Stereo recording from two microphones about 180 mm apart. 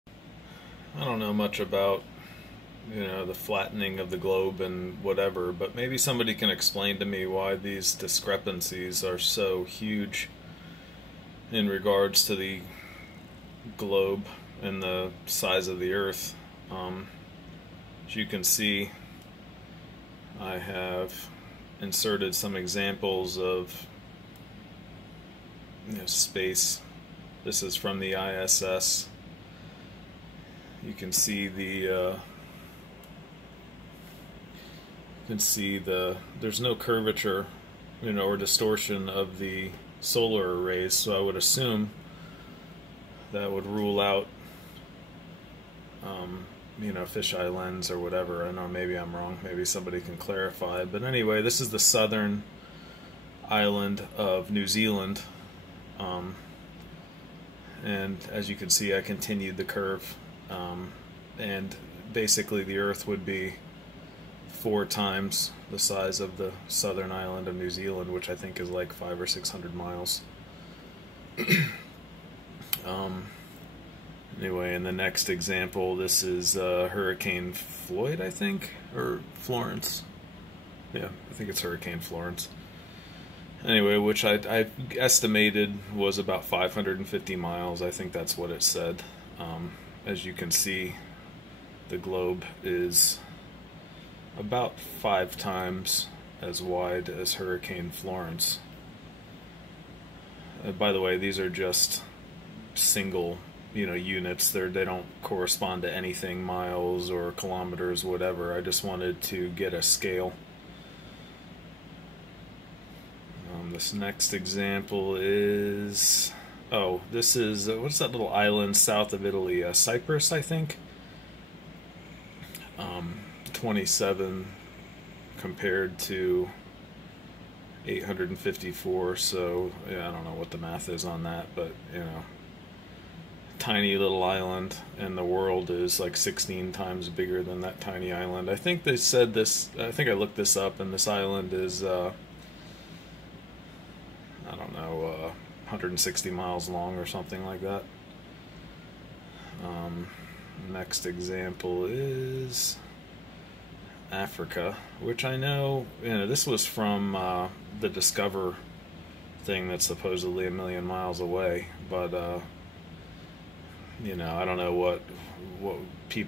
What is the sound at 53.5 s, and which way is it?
Speech, 20° right (ahead or behind).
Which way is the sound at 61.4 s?
20° right (ahead or behind).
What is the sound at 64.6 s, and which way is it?
Speech, 20° right (ahead or behind).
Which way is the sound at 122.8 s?
5° right (ahead or behind).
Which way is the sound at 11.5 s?
Centre (ahead or behind).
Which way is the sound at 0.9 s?
Centre (ahead or behind).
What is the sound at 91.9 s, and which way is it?
Speech, 5° right (ahead or behind).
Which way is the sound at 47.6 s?
20° right (ahead or behind).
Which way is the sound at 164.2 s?
5° right (ahead or behind).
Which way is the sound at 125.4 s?
Centre (ahead or behind).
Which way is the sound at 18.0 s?
Centre (ahead or behind).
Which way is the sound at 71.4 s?
25° right (ahead or behind).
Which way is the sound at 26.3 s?
Centre (ahead or behind).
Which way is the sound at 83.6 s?
5° right (ahead or behind).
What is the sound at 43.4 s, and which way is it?
Speech, 15° right (ahead or behind).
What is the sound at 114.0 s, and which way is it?
Speech, 5° right (ahead or behind).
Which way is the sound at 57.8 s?
15° right (ahead or behind).